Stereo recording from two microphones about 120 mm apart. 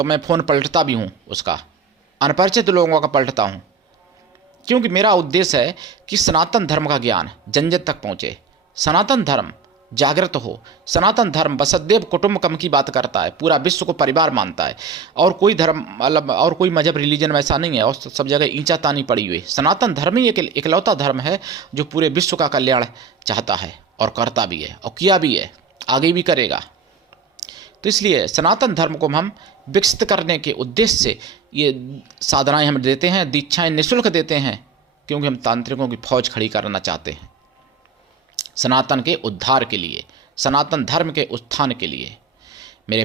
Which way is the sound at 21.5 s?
30° right (ahead or behind).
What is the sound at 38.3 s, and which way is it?
Speech, 30° right (ahead or behind).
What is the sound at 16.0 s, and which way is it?
Speech, 35° right (ahead or behind).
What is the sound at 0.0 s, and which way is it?
Speech, 30° right (ahead or behind).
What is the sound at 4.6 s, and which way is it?
Speech, 30° right (ahead or behind).